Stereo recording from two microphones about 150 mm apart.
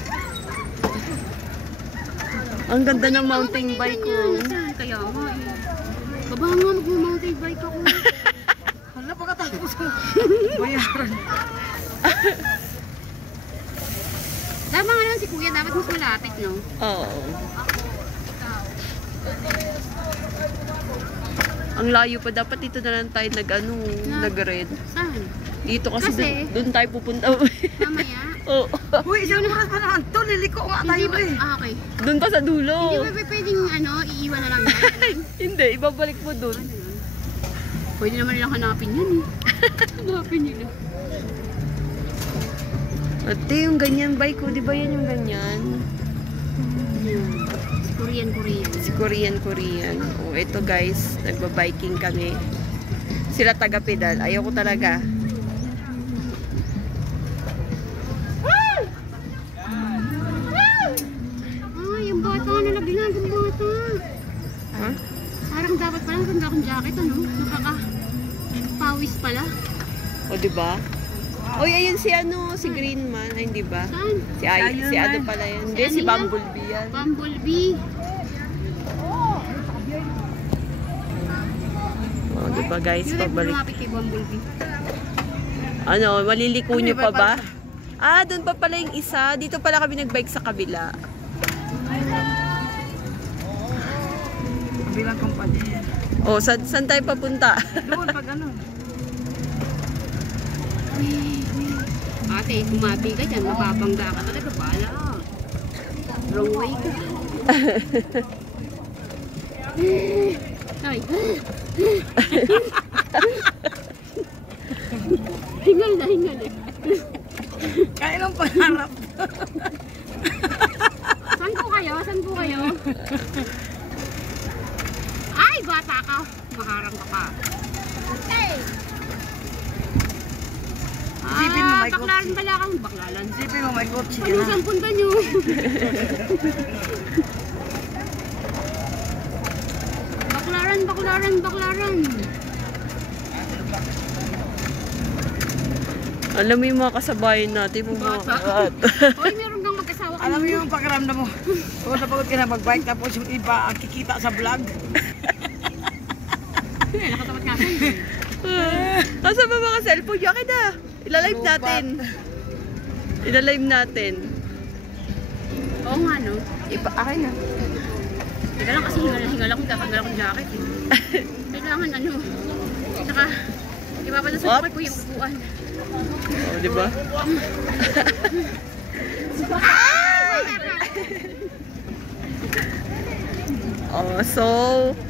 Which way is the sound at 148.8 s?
35° right (ahead or behind).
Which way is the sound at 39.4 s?
35° right (ahead or behind).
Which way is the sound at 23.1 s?
40° right (ahead or behind).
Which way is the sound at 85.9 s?
45° right (ahead or behind).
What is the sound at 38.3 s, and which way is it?
Speech, 10° right (ahead or behind).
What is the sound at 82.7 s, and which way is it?
A woman's voice, 40° right (ahead or behind).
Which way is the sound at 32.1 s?
45° right (ahead or behind).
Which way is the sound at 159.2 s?
45° right (ahead or behind).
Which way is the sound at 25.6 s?
45° right (ahead or behind).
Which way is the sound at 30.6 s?
10° left (ahead or behind).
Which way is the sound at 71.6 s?
45° right (ahead or behind).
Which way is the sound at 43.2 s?
35° right (ahead or behind).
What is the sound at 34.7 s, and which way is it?
Speech, 40° right (ahead or behind).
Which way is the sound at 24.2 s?
25° right (ahead or behind).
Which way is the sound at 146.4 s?
40° right (ahead or behind).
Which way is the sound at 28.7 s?
10° left (ahead or behind).